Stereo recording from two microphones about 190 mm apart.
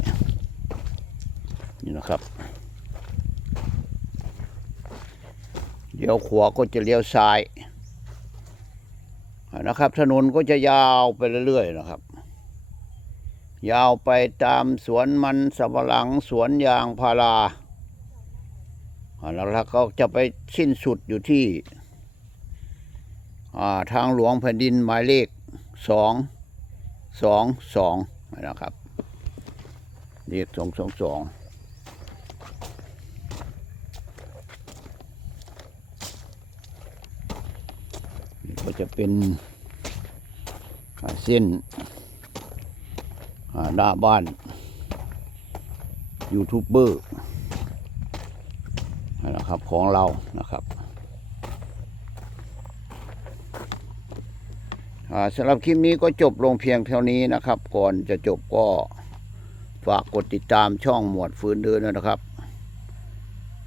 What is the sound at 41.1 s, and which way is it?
Speech, 25° right (ahead or behind).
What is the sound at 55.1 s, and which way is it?
Speech, 5° left (ahead or behind).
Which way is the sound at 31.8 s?
Centre (ahead or behind).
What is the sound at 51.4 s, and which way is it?
Vehicle, centre (ahead or behind).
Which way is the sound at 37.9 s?
Centre (ahead or behind).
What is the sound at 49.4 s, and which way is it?
Speech, 30° right (ahead or behind).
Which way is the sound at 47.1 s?
15° right (ahead or behind).